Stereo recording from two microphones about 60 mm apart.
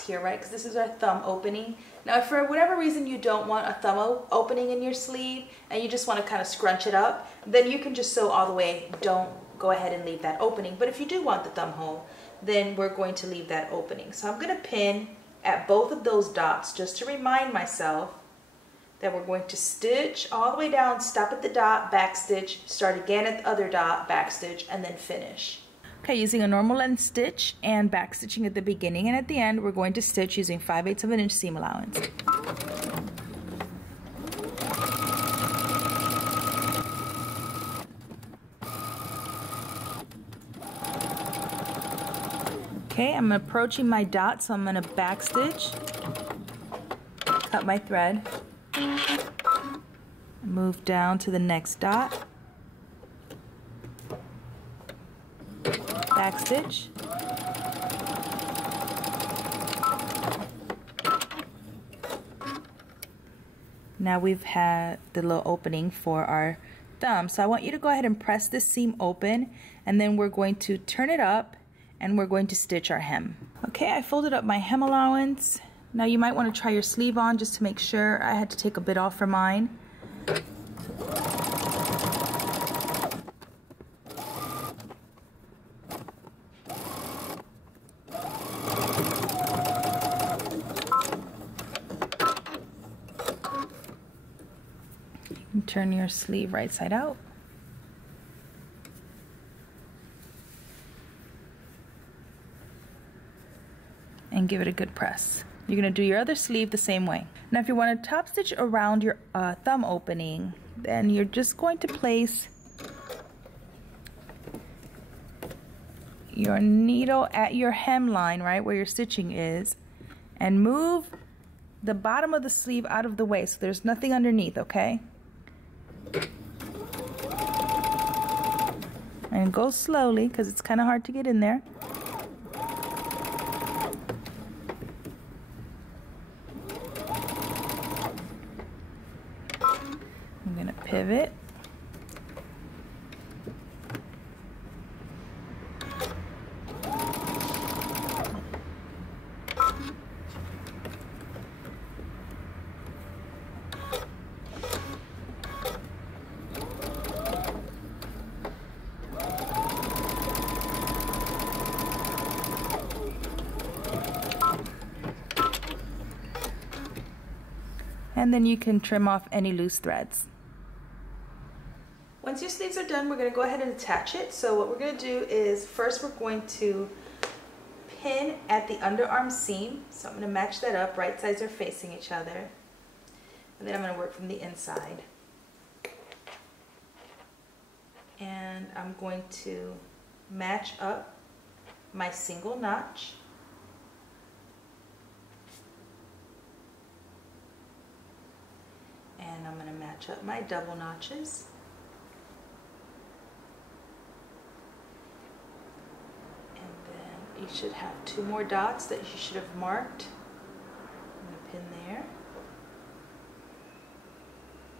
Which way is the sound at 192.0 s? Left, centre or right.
Centre.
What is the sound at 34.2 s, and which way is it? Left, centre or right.
Sewing machine, centre.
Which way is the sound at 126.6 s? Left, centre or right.
Centre.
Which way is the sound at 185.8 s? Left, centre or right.
Centre.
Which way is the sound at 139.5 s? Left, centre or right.
Centre.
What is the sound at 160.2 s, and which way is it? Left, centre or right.
Sewing machine, centre.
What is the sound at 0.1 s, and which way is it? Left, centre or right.
A woman's voice, centre.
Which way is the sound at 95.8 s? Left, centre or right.
Right.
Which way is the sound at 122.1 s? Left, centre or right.
Right.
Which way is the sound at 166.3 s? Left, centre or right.
Centre.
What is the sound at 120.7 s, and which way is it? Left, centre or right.
A woman's voice, left.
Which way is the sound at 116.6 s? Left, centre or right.
Right.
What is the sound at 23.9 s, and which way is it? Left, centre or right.
A woman's voice, centre.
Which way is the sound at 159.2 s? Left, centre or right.
Centre.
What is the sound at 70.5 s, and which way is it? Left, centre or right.
Speech, centre.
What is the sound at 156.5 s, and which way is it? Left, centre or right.
Sewing machine, centre.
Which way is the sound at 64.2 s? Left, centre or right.
Left.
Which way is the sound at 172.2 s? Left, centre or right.
Centre.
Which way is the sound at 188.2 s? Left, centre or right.
Centre.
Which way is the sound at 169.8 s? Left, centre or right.
Left.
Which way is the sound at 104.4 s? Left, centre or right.
Right.